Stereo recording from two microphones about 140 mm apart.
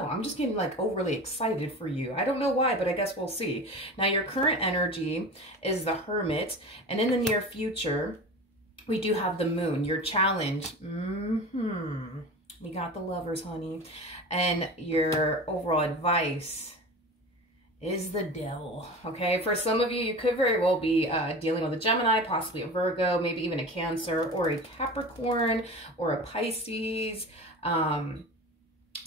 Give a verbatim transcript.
I'm just getting like overly excited for you. I don't know why, but I guess we'll see. Now, your current energy is the Hermit, and in the near future, we do have the Moon, your challenge. Mm-hmm. We got the Lovers, honey. And your overall advice is the Devil, okay? For some of you, you could very well be uh, dealing with a Gemini, possibly a Virgo, maybe even a Cancer, or a Capricorn, or a Pisces. Um,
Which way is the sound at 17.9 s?
45° left (ahead or behind).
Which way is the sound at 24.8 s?
45° left (ahead or behind).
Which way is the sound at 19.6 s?
40° left (ahead or behind).